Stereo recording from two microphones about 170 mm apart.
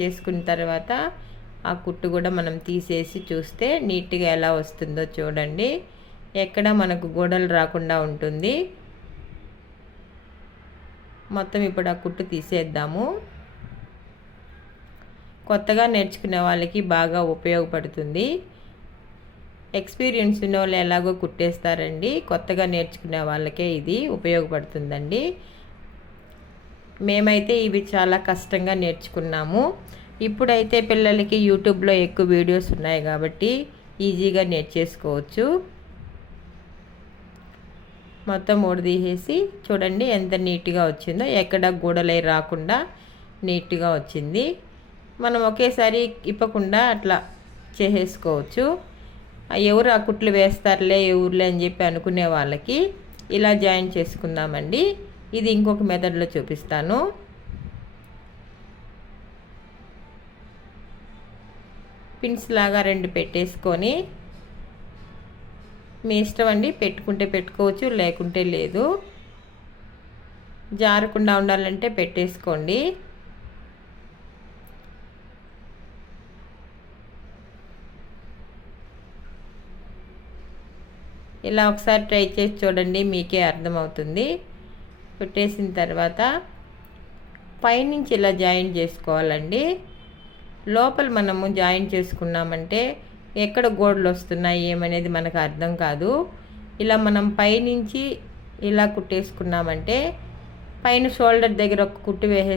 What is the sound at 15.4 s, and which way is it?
Speech, 30° left (ahead or behind).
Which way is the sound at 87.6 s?
30° left (ahead or behind).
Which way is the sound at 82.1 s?
30° left (ahead or behind).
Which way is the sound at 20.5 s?
30° left (ahead or behind).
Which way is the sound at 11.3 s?
30° left (ahead or behind).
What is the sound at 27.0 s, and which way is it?
Speech, 30° left (ahead or behind).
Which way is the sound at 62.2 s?
30° left (ahead or behind).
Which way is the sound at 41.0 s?
30° left (ahead or behind).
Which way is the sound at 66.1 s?
30° left (ahead or behind).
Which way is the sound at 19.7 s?
30° left (ahead or behind).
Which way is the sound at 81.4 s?
30° left (ahead or behind).